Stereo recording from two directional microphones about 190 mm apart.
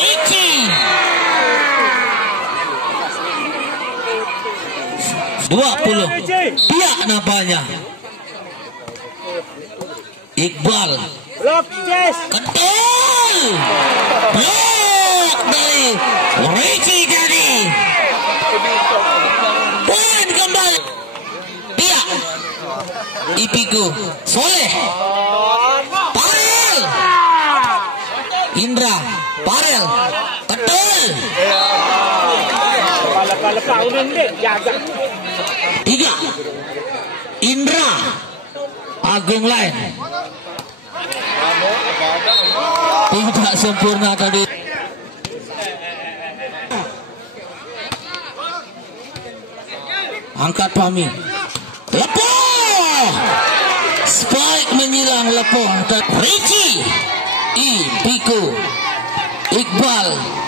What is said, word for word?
dua puluh dia namanya Iqbal ketul blok dari Ricky Dani poin kembali dia Ipiku Soleh Parel Indra Parel ketul tiga Indra Agung lain tidak sempurna tadi angkat Pami lepoh spike menyilang lepoh Ricky I Piku Iqbal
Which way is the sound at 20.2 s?
40° right (ahead or behind).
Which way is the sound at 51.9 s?
35° right (ahead or behind).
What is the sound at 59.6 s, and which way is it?
Speech, 45° right (ahead or behind).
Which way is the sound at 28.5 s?
35° right (ahead or behind).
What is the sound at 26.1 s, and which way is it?
Crowd, 35° right (ahead or behind).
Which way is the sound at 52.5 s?
50° right (ahead or behind).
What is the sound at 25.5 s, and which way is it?
Speech, 25° right (ahead or behind).